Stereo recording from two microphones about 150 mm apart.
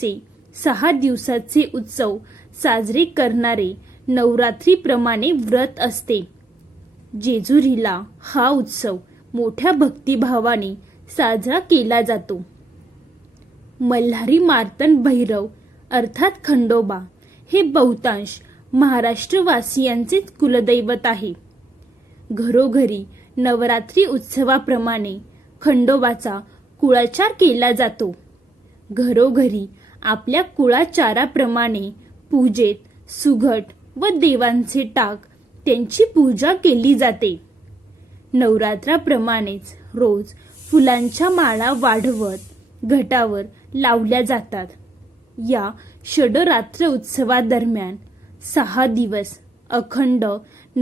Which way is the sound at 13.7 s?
15° right (ahead or behind).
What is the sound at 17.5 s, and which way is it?
A woman's voice, 15° right (ahead or behind).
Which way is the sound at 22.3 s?
20° right (ahead or behind).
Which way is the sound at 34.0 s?
20° right (ahead or behind).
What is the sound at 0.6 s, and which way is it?
A woman's voice, 15° right (ahead or behind).